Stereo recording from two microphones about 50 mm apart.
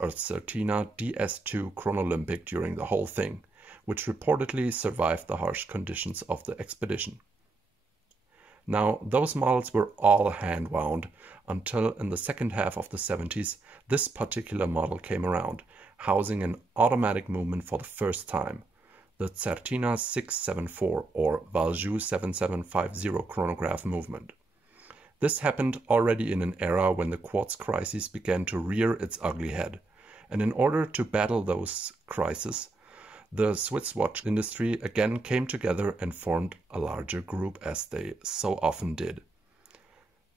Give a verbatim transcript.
a Certina D S two chronolympic during the whole thing, which reportedly survived the harsh conditions of the expedition. Now, those models were all hand-wound until in the second half of the seventies this particular model came around, housing an automatic movement for the first time. The Certina six seventy-four or Valjoux seventy-seven fifty chronograph movement. This happened already in an era when the quartz crisis began to rear its ugly head, and in order to battle those crises, the Swiss watch industry again came together and formed a larger group, as they so often did.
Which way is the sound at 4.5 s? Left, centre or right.
Right.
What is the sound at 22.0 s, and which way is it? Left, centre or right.
Speech, right.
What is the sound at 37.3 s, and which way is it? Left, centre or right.
Speech, right.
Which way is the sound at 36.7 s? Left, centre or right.
Centre.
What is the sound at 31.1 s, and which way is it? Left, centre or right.
Speech, right.